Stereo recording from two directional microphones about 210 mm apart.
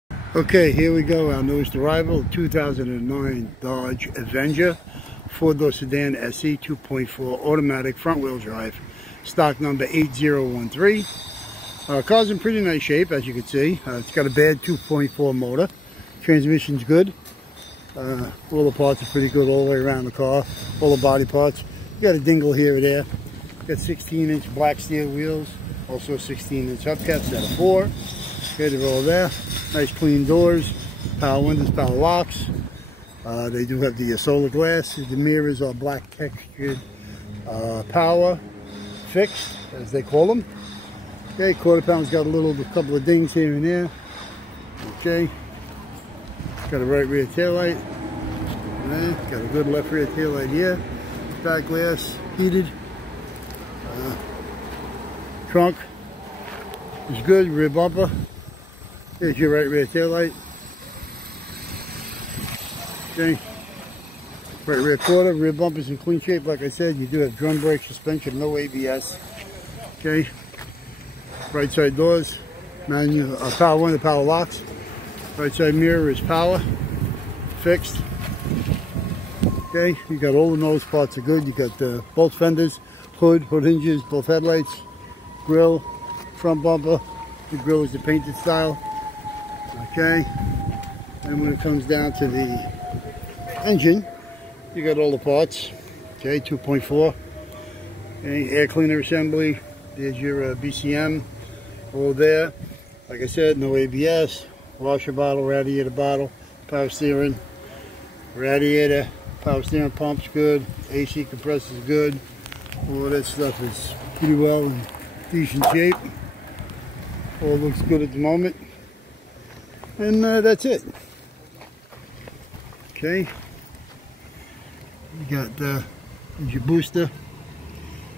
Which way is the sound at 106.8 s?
Centre (ahead or behind).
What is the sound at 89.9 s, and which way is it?
Speech, 15° left (ahead or behind).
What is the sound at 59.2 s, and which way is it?
Speech, 10° left (ahead or behind).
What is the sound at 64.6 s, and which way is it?
Speech, 20° left (ahead or behind).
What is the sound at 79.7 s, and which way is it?
Speech, 10° left (ahead or behind).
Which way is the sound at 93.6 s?
20° left (ahead or behind).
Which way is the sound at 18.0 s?
15° left (ahead or behind).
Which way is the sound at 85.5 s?
10° left (ahead or behind).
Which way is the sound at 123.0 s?
10° left (ahead or behind).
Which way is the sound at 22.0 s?
15° left (ahead or behind).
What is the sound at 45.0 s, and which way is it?
Speech, 10° left (ahead or behind).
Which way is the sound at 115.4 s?
45° left (ahead or behind).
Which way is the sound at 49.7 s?
10° left (ahead or behind).